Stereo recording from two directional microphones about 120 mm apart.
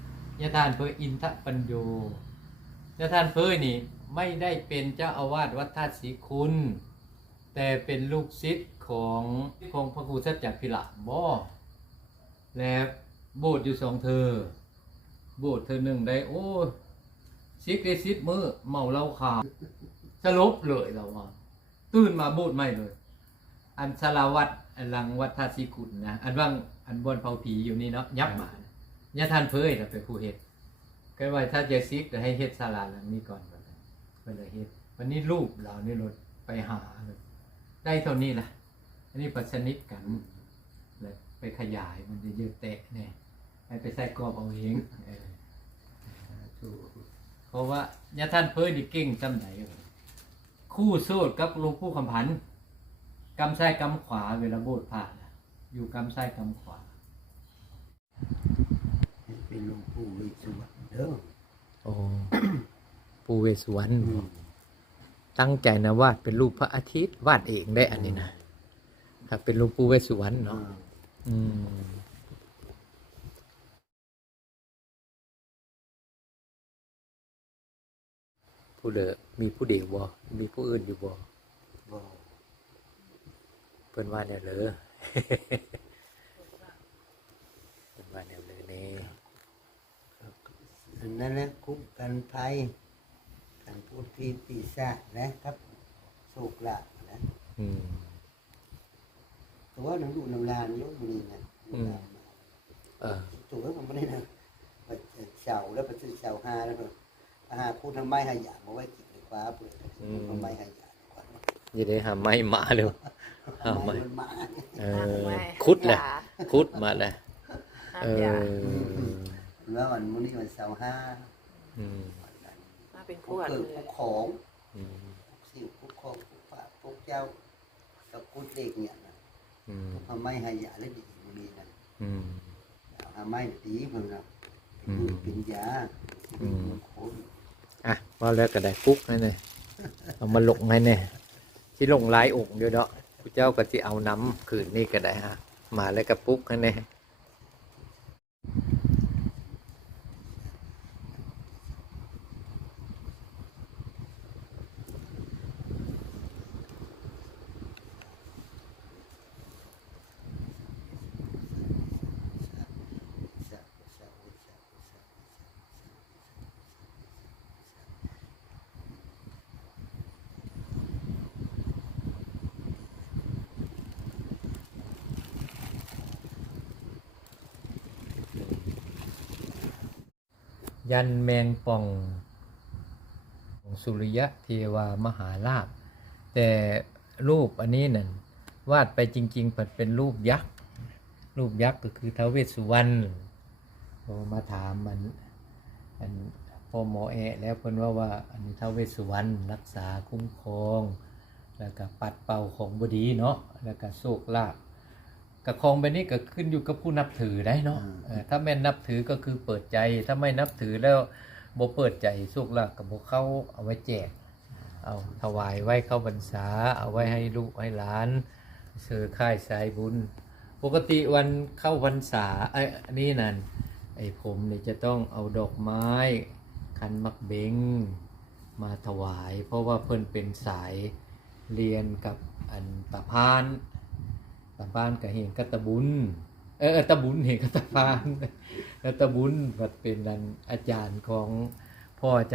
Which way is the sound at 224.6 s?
30° left (ahead or behind).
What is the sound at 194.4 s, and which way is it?
Speech, 30° left (ahead or behind).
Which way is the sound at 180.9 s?
25° left (ahead or behind).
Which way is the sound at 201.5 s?
10° left (ahead or behind).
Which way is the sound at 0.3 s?
10° left (ahead or behind).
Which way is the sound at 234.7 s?
30° left (ahead or behind).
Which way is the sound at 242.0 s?
Centre (ahead or behind).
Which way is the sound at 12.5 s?
5° left (ahead or behind).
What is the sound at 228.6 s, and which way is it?
Speech, 30° left (ahead or behind).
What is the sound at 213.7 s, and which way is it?
Speech, 25° left (ahead or behind).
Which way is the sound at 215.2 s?
5° left (ahead or behind).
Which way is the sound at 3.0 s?
5° left (ahead or behind).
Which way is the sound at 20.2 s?
5° left (ahead or behind).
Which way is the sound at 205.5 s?
Centre (ahead or behind).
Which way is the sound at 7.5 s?
Centre (ahead or behind).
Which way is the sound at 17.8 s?
10° left (ahead or behind).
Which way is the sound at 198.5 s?
25° left (ahead or behind).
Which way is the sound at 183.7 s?
40° left (ahead or behind).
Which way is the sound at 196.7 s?
20° left (ahead or behind).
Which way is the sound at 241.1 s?
30° left (ahead or behind).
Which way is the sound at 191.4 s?
75° left (ahead or behind).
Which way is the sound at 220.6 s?
20° left (ahead or behind).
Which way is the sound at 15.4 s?
5° right (ahead or behind).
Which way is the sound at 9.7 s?
10° left (ahead or behind).